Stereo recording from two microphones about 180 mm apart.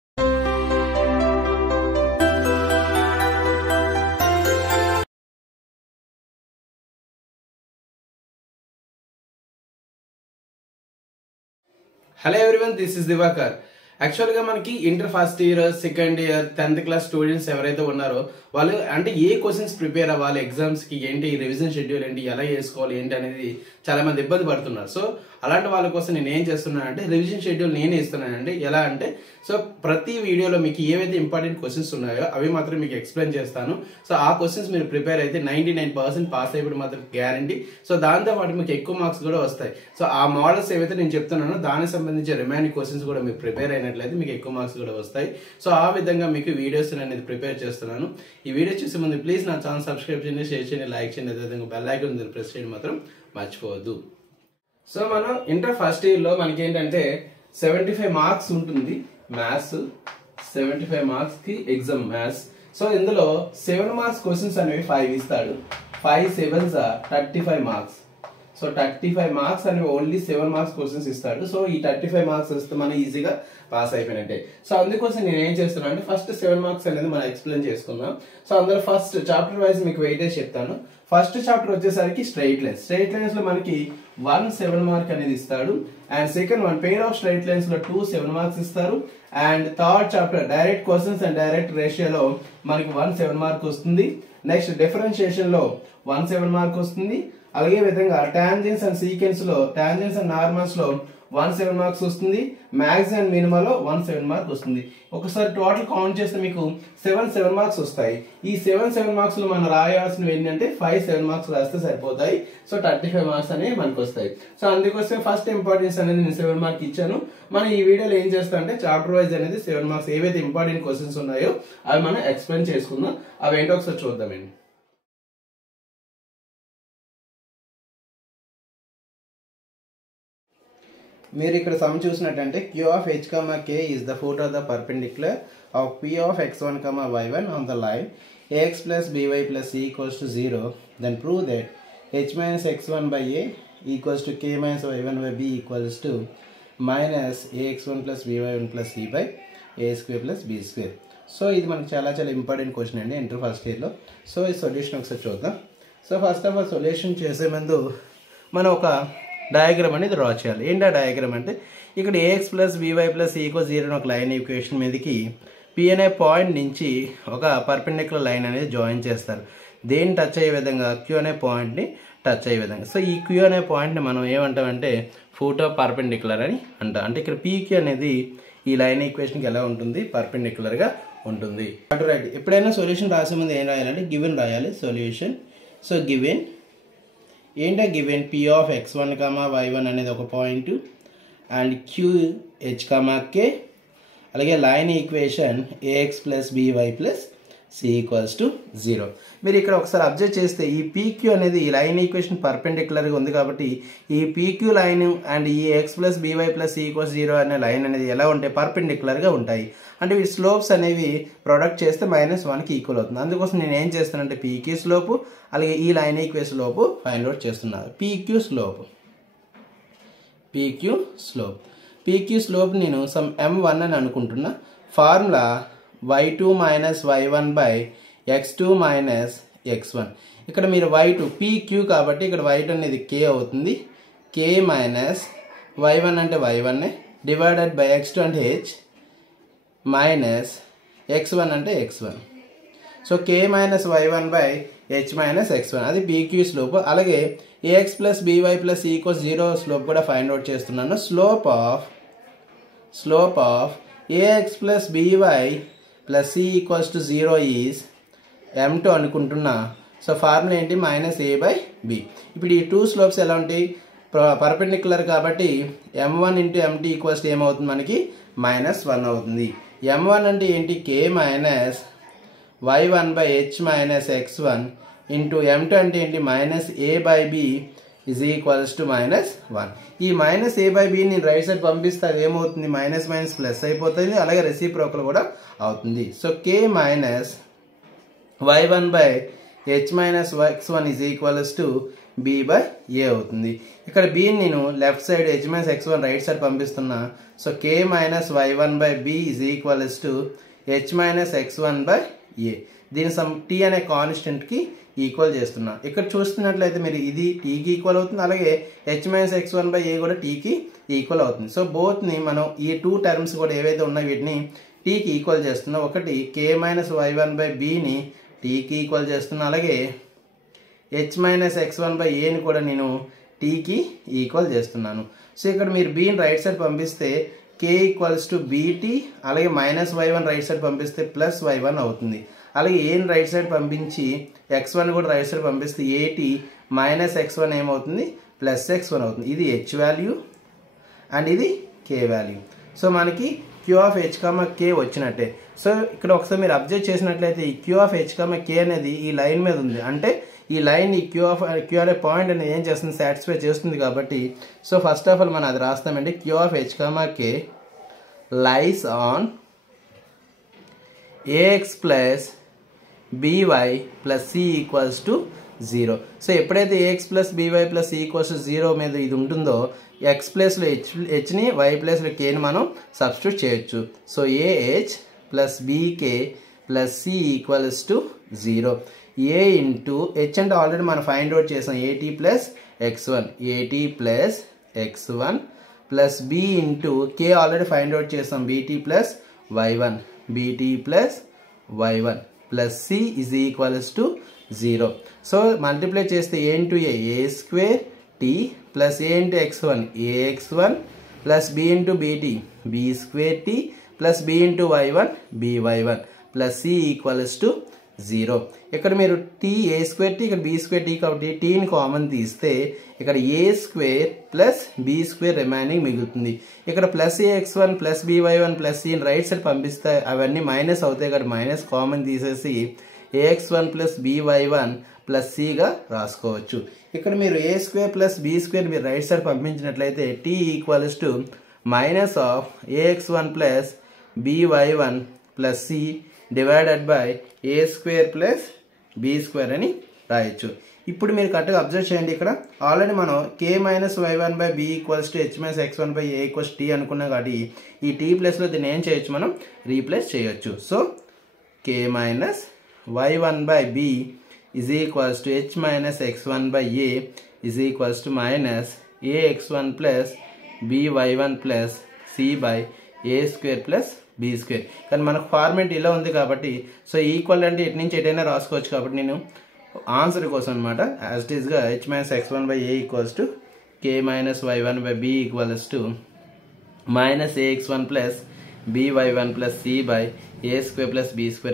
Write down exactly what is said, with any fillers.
Hello everyone, this is Divakar. Actually గా మనకి inter first year second year tenth class students ఎవరైతే ఉన్నారో వాళ్ళు అంటే ఏ క్వశ్చన్స్ ప్రిపేర్ అవ్వాలి ఎగ్జామ్స్ కి ఏంటి రివిజన్ షెడ్యూల్ ఏంటి ఎలా చేసుకోవాలి ఏంటి అనేది చాలా మంది ఇబ్బంది పడుతున్నారు. సో అలాంటి వాళ్ళ కోసం నేను ఏం చేస్తున్నానంటే రివిజన్ షెడ్యూల్ నేనే ఇస్తున్నానండి. ఎలా అంటే సో ప్రతి వీడియోలో మీకు ఏవైతే ఇంపార్టెంట్ క్వశ్చన్స్ ఉన్నాయో అవి మాత్రం మీకు ఎక్స్ప్లెయిన్ చేస్తాను. సో ఆ క్వశ్చన్స్ మీరు ప్రిపేర్ అయితే నైన్టీ నైన్ పర్సెంట్ పాస్ అయిపోయి మాత్రం గ్యారంటీ. సో దాంతో పాటు మీకు ఎక్కువ మార్క్స్ కూడా వస్తాయి. సో ఆ మోడల్స్ ఏవైతే నేను చెప్తున్నానో దానికి సంబంధించి రిమైనింగ్ క్వశ్చన్స్ కూడా మీరు ప్రిపేర్ అయినట్లయితే మీకు ఎక్కువ మార్క్స్ కూడా వస్తాయి. సో ఆ విధంగా మీకు వీడియోస్ అనేది ప్రిపేర్ చేస్తున్నాను. ఈ వీడియో చూసే ముందు ప్లీజ్ నా ఛానల్ సబ్స్క్రైబ్ చేయండి, షేర్ చేయండి, లైక్ చేయండి, అదేవిధంగా బెల్ ఐకాన్ ప్రెస్ చేయండి మాత్రం మర్చిపోవద్దు. సో మనం ఇంటర్ ఫస్ట్ ఇయర్ లో మనకి ఏంటంటే సెవెంటీ ఫైవ్ మార్క్స్ ఉంటుంది మ్యాథ్స్, సెవెంటీ ఫైవ్ మార్క్స్ కి ఎగ్జామ్ మ్యాథ్స్. సో ఇందులో సెవెన్ మార్క్స్ క్వశ్చన్స్ అనేవి ఫైవ్ ఇస్తాడు. Five sevens thirty five marks. So thirty five marks అనేవి ఓన్లీ సెవెన్ మార్క్స్ క్వశ్చన్స్ ఇస్తాడు. సో ఈ థర్టీ ఫైవ్ మార్క్స్ వస్తే మనం ఈజీగా పాస్ అయిపోయినట్టే. సో అందుకోసం నేను ఏం చేస్తున్నాను అంటే ఫస్ట్ సెవెన్ మార్క్స్ అనేది మనం ఎక్స్ప్లెయిన్ చేసుకుందాం. సో అందులో ఫస్ట్ చాప్టర్ వైజ్ మీకు వెయిటేజ్ చెప్తాను. ఫస్ట్ చాప్టర్ వచ్చేసరికి స్ట్రైట్ లైన్స్. స్ట్రైట్ లైన్స్ లో మనకి వన్ సెవెన్ మార్క్ అనేది ఇస్తాడు. And second one pair of straight lines లో టూ సెవెన్ మార్క్స్ ఇస్తారు. And third chapter direct questions and direct రేషియోలో మనకి వన్ సెవెన్ మార్క్ వస్తుంది. నెక్స్ట్ డిఫరెన్షియేషన్ లో వన్ సెవెన్ మార్క్ వస్తుంది. అలాగే విధంగా టాంజెంట్స్ అండ్ సీక్వెన్స్ లో టాంజెంట్స్ అండ్ నార్మల్స్ లో వన్ సెవెన్ మార్క్స్ వస్తుంది. Max and మినిమాలో one seven mark వస్తుంది. ఒకసారి టోటల్ కౌంట్ చేస్తే మీకు సెవెన్ సెవెన్ మార్క్స్ వస్తాయి. ఈ సెవెన్ సెవెన్ మార్క్స్ లో మనం రాయాల్సినవి ఏంటంటే ఫైవ్ సెవెన్ మార్క్స్ రాస్తే సరిపోతాయి. సో థర్టీ ఫైవ్ మార్క్స్ అనేవి మనకు వస్తాయి. సో అందుకోసం ఫస్ట్ ఇంపార్టెన్స్ అనేది నేను సెవెన్ మార్క్ ఇచ్చాను. మనం ఈ వీడియోలో ఏం చేస్తాం అంటే చాప్టర్ వైజ్ అనేది సెవెన్ మార్క్స్ ఏవైతే ఇంపార్టెంట్ క్వశ్చన్స్ ఉన్నాయో అవి మనం ఎక్స్ప్లెయిన్ చేసుకుందాం. అవి ఏంటో ఒకసారి చూద్దామండి. మీరు ఇక్కడ some చూసినట్టంటే q of h comma k is the foot of the perpendicular of p of x one comma y one on the line ax plus by plus c equals to zero. Then prove that h minus x one by a equals to k minus y one by b equals to minus ax one plus by one plus c by a square plus b square. So ఇది మనకు చాలా చాలా important question అండి inter first ఇయర్లో. So ఈ solution ఒకసారి చూద్దాం. So first of all solution చేసే ముందు మనం ఒక డయాగ్రామ్ అనేది డ్రా చేయాలి. ఏంటి ఆ డయాగ్రామ్ అంటే ఇక్కడ a x plus b y plus equal zero అని ఒక లైన్ ఈక్వేషన్ మీదకి పి అనే పాయింట్ నుంచి ఒక పర్పెండిక్యులర్ లైన్ అనేది జాయిన్ చేస్తారు. దేన్ని టచ్ అయ్యే విధంగా క్యూ అనే పాయింట్ని టచ్ అయ్యే విధంగా. సో ఈ క్యూ అనే పాయింట్ని మనం ఏమంటామంటే ఫూట్ ఆఫ్ పర్పెండిక్యులర్ అని అంటాం. అంటే ఇక్కడ పీక్యూ అనేది ఈ లైన్ ఈక్వేషన్కి ఎలా ఉంటుంది పర్పెండిక్యులర్గా ఉంటుంది. రైట్, ఎప్పుడైనా సొల్యూషన్ రాసే ముందు ఏం రాయాలంటే గివెన్ రాయాలి సొల్యూషన్. సో గివెన్ ఏంటో given P of X one comma why one అనేది ఒక point and queue H comma కే, అలాగే line equation a x plus b y plus C equals to zero. మీరు ఇక్కడ ఒకసారి అబ్జర్వ్ చేస్తే ఈ పీక్యూ అనేది ఈ లైన్ ఈక్వేషన్ పర్పెండిక్యులర్గా ఉంది కాబట్టి ఈ పీక్యూ లైన్ అండ్ ఈ X plus b y plus C equals zero అనే లైన్ అనేది ఎలా ఉంటాయి పర్పెండిక్యులర్గా ఉంటాయి. అంటే ఈ స్లోప్స్ అనేవి ప్రొడక్ట్ చేస్తే మైనస్ వన్కి ఈక్వల్ అవుతుంది. అందుకోసం నేను ఏం చేస్తానంటే పీక్యూ స్లోపు అలాగే ఈ line equation slope find out చేస్తున్నాను. PQ slope PQ slope PQ slope నేను సమ్ ఎం వన్ అని అనుకుంటున్నా. Formula why two minus y one by X two minus X one. ఇక్కడ మీరు వై టూ పీక్యూ కాబట్టి ఇక్కడ వై టూ అనేది కే అవుతుంది. కే మైనస్ వై వన్ అంటే why one divided by X two అంటే హెచ్ మైనస్ ఎక్స్ వన్ అంటే X one. So K minus y one by H minus X one అది పీక్యూ స్లోప్. అలాగే a x plus b y plus equals zero slope కూడా find out చేస్తున్నాను. Slope of slope of ax plus by plus c equals to zero is m two అనుకుంటున్నా. So formula ఏంటి? Minus A by B. ఇప్పుడు ఈ two slopes ఎలా ఉంటాయి? Perpendicular కాబట్టి ఎం one into M two equals to ఏమవుతుంది మనకి? మైనస్ వన్ అవుతుంది. ఎం వన్ అంటే ఏంటి? కే minus y one by H minus X one into M two అంటే ఏంటి? Minus A by B is equals to minus one. ఈ మైనస్ ఏ బై బి నేను right side పంపిస్తే అది ఏమవుతుంది? మైనస్ మైనస్ ప్లస్ అయిపోతుంది, అలాగే రెసిప్రోకల్ కూడా అవుతుంది. So K minus y one by H minus X one is equals to be by ఏ అవుతుంది. ఇక్కడ బిని నేను left side H minus X one right side పంపిస్తున్నా. So K minus y one by B is equals to H minus X one by ఏ. దీని some tea అనే కాన్స్టెంట్కి equal చేస్తున్నా. ఇక్కడ చూస్తున్నట్లయితే మీరు ఇది టీకి ఈక్వల్ అవుతుంది, అలాగే H minus X one by ఏ కూడా టీకి ఈక్వల్ అవుతుంది. సో బోత్ని మనం ఈ టూ టర్మ్స్ కూడా ఏవైతే ఉన్నాయో వీటిని టీకి ఈక్వల్ చేస్తున్నాం. ఒకటి కే మైనస్ వై వన్ బై బిని టీకి ఈక్వల్ చేస్తున్నా, అలాగే H minus X one by ఏని కూడా నేను టీకి ఈక్వల్ చేస్తున్నాను. సో ఇక్కడ మీరు బిని రైట్ సైడ్ పంపిస్తే కే ఈక్వల్స్ టు బీటీ, అలాగే minus y one right side పంపిస్తే ప్లస్ వై వన్ అవుతుంది. అలాగే ఏని రైట్ సైడ్ పంపించి ఎక్స్ వన్ కూడా రైట్ సైడ్ పంపిస్తే ఏటీ మైనస్ ఎక్స్ వన్ ఏమవుతుంది? ప్లస్ ఎక్స్ వన్ అవుతుంది. ఇది హెచ్ వాల్యూ అండ్ ఇది కే వాల్యూ. సో మనకి క్యూ ఆఫ్ హెచ్ కామా కే వచ్చినట్టే. సో ఇక్కడ ఒకసారి మీరు అబ్జర్వ్ చేసినట్లయితే ఈ క్యూ ఆఫ్ హెచ్ కామా కే అనేది ఈ లైన్ మీద ఉంది. అంటే ఈ లైన్ ఈ క్యూ ఆఫ్ క్యూ అనే పాయింట్ అనేది ఏం చేస్తుంది? సాటిస్ఫై చేస్తుంది కాబట్టి సో ఫస్ట్ ఆఫ్ ఆల్ మనం అది రాస్తామండి. Queue of H comma K lies on a x plus b y plus C equals to zero. So ఎప్పుడైతే a x plus b y plus C equals to zero మీద ఇది ఉంటుందో ఎక్స్ ప్లేస్లో హెచ్ హెచ్ని వై ప్లేస్లో కేని మనం substitute చేయొచ్చు. So AH plus BK plus C equals to zero. A into H అంటే already మనం ఫైండ్ అవుట్ చేసాం, ఏటీ ప్లస్ ఎక్స్ వన్ ఏటీ plus X one plus B into కే ఆల్రెడీ ఫైండ్ అవుట్ చేసాం, BT plus why one BT plus why one plus C is equals to zero. So multiply చేస్తే ఏ into A A square tea plus A into X one a x one plus B into BT B square tea plus B into why one by one plus C equals to zero. ఇక్కడ మీరు tea ఏ square tea ఇక్కడ B square tea కాబట్టి టీని common తీస్తే ఇక్కడ ఏ square plus B square remaining మిగులుతుంది. ఇక్కడ plus ఏ X one plus b y one plus C right side పంపిస్తే అవన్నీ మైనస్ అవుతాయి కదా, మైనస్ కామన్ తీసేసి a x one plus b y one plus సిగా రాసుకోవచ్చు. ఇక్కడ మీరు ఏ స్క్వేర్ ప్లస్ బి స్క్వేర్ మీరు right side పంపించినట్లయితే tea equals to minus of a x one plus b y one plus C divided by A square plus B square అని రాయొచ్చు. ఇప్పుడు మీరు కరెక్ట్గా observe చేయండి, ఇక్కడ ఆల్రెడీ మనం కే minus y one by B equals to H minus X one by A equals tea అనుకున్నాం కాబట్టి ఈ టీ ప్లస్లో దీన్ని ఏం చేయొచ్చు? మనం రీప్లేస్ చేయొచ్చు. So K minus y one by B is equals to H minus X one by A is equals to minus A X one plus B why one plus C by A square plus B square. కానీ మనకు format ఇలా ఉంది కాబట్టి so equal అంటే ఎటు నుంచి ఎటైనా రాసుకోవచ్చు కాబట్టి నేను ఆన్సర్ కోసం అనమాట యాజ్ ఇట్ ఈస్గా H minus X one by A equals to K minus y one by B equals to minus A X one plus B why one plus C by A square plus B square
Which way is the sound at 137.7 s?
25° right (ahead or behind).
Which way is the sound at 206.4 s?
15° right (ahead or behind).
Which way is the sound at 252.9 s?
25° right (ahead or behind).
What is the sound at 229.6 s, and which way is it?
Speech, 25° right (ahead or behind).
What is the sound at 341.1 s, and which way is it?
Speech, 20° right (ahead or behind).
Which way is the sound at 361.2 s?
15° right (ahead or behind).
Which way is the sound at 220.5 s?
30° right (ahead or behind).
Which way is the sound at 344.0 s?
15° right (ahead or behind).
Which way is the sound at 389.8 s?
15° right (ahead or behind).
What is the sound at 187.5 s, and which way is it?
Speech, 40° right (ahead or behind).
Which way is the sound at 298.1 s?
20° right (ahead or behind).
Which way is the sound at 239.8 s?
25° right (ahead or behind).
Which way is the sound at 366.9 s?
15° right (ahead or behind).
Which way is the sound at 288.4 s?
20° right (ahead or behind).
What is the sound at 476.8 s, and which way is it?
Speech, 5° right (ahead or behind).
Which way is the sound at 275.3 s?
25° right (ahead or behind).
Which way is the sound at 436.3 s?
10° right (ahead or behind).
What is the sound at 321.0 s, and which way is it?
Speech, 20° right (ahead or behind).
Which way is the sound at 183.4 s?
40° right (ahead or behind).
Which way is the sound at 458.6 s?
10° right (ahead or behind).